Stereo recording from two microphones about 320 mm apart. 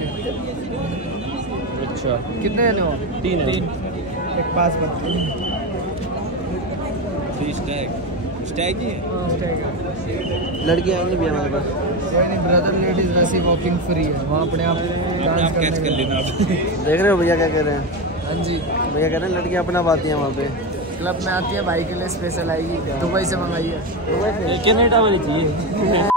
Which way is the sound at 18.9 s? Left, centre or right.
Centre.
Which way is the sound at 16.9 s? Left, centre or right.
Centre.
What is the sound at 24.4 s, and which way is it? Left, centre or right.
Speech, centre.